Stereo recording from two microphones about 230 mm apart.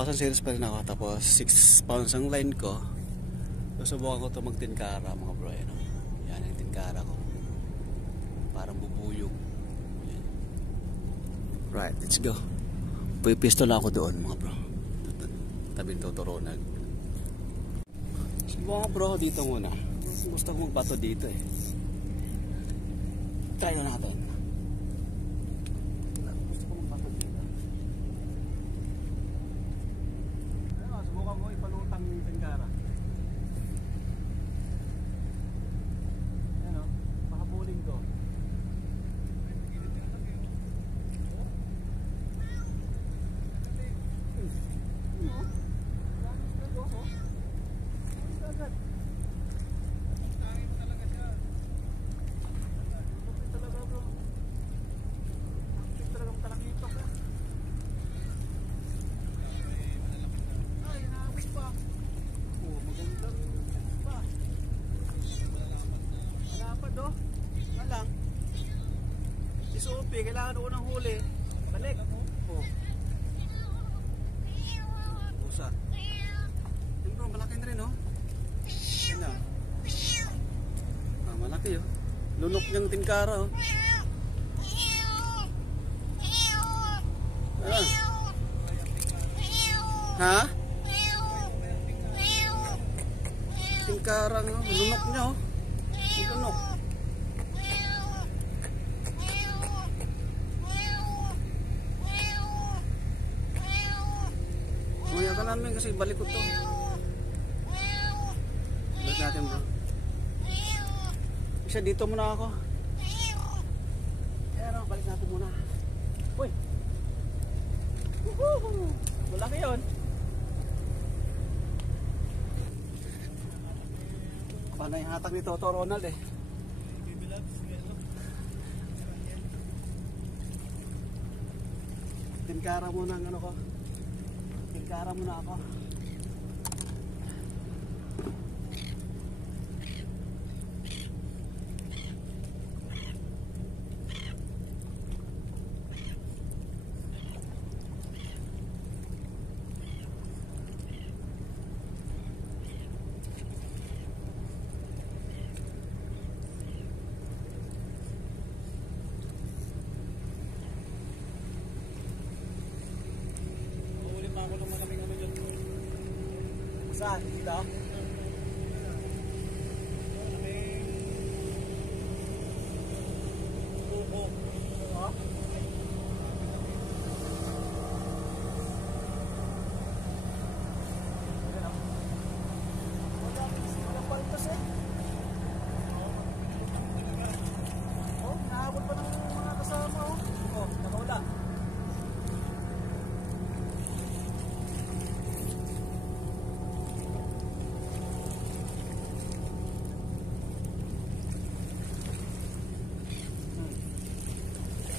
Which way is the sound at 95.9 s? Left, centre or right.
Left.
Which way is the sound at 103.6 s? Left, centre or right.
Left.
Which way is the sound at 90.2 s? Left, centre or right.
Centre.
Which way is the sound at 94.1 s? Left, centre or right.
Centre.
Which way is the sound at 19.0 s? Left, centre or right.
Left.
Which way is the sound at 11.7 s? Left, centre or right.
Centre.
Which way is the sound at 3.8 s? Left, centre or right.
Centre.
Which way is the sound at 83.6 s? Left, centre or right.
Left.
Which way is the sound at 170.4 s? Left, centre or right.
Right.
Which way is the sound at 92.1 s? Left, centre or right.
Left.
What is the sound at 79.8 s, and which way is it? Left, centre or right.
Cat, left.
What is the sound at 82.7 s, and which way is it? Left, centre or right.
Speech, centre.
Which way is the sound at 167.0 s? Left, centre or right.
Centre.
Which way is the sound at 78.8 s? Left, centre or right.
Left.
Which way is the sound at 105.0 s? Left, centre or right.
Centre.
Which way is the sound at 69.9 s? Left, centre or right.
Centre.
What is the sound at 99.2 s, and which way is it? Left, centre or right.
Child singing, left.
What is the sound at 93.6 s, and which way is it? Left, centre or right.
Bleat, left.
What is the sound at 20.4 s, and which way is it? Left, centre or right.
Speech, left.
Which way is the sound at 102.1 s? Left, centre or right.
Centre.